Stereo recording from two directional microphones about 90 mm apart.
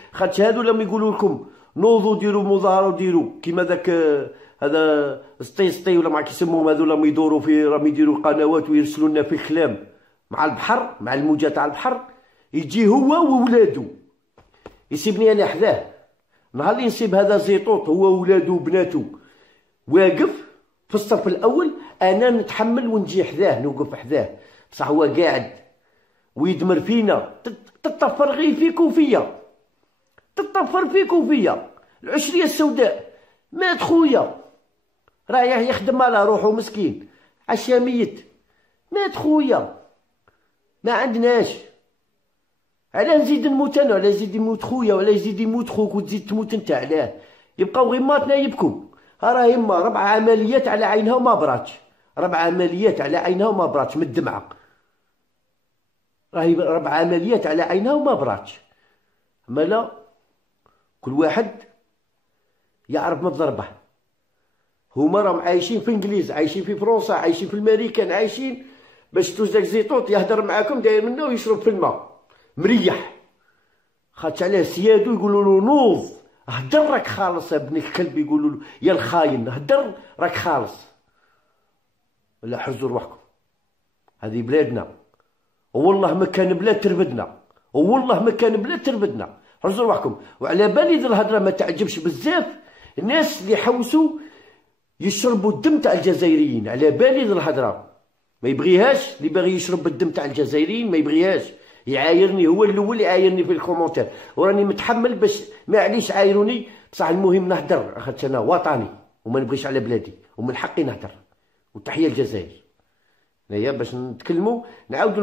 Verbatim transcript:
خاطش هادو لما يقولوا لكم نوضوا ديروا مظاهره وديروا كيما داك هذا سطي سطي ولا ما كيسموهم هادو راهم يدوروا في راهم يديروا قنوات ويرسلوا لنا في الكلام مع البحر مع الموجه تاع البحر، يجي هو وولادو يسيبني انا حداه. نهار اللي نسيب هذا زيطوط هو وولادو وبناتو واقف في الصف الاول، انا نتحمل ونجي حداه نوقف حداه، بصح هو قاعد ويدمر فينا. تطفر غير فيك وفيا، تطفر فيك وفيا. العشريه السوداء مات خويا رايح يخدم على روحو مسكين عشا ميت، مات خويا ما عندناش. علاه نزيد نموت انا ولا يزيد يموت خويا ولا يزيد يموت خوك وتزيد تموت انت؟ علاه يبقاو غير ماتنا يبكوا. ها راه يما ربع عمليات على عينها وما براتش، ربع عمليات على عينها وما براتش من الدمعه، راهي ربع عمليات على عينها وما براتش. اما لا، كل واحد يعرف مضربه. هما راهم عايشين في انجليز، عايشين في فرنسا، عايشين في الامريكان، عايشين باش توز داك زيطوط يهدر معاكم داير منه ويشرب في الماء مريح. خاطش عليه سيادو يقولوا له نوض هدر راك خالص يا ابن الكلب، يقولوا له يا الخاين هدر راك خالص. ولا حزوا روحكم، هذه بلادنا والله ما كان بلاد تربدنا، والله ما كان بلاد تربدنا. حزوا روحكم. وعلى بالي اذا الهضره ما تعجبش بزاف الناس اللي حوسوا يشربوا الدم تاع الجزائريين، على بالي اذا الهضره ما يبغيهاش، اللي باغي يشرب الدم تاع الجزائريين ما يبغيهاش يعايرني، هو الاول يعايرني في الكومونتير وراني متحمل باش ما عليش عايروني. بصح المهم نهدر خاطش انا وطني وما نبغيش على بلادي ومن حقي نهدر. وتحيه الجزائر. هنايا باش نتكلموا نعاودوا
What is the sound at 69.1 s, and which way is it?
A man's voice, 20° left (ahead or behind).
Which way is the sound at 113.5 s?
25° left (ahead or behind).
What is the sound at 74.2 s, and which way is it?
Speech, 20° left (ahead or behind).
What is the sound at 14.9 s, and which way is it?
A man's voice, 25° left (ahead or behind).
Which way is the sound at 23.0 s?
20° left (ahead or behind).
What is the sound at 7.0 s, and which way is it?
A man's voice, 10° left (ahead or behind).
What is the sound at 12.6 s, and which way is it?
Speech, 5° left (ahead or behind).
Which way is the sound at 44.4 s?
35° left (ahead or behind).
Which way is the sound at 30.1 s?
20° left (ahead or behind).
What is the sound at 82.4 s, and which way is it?
Speech, 20° left (ahead or behind).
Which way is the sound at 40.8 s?
15° left (ahead or behind).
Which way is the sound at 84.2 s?
20° left (ahead or behind).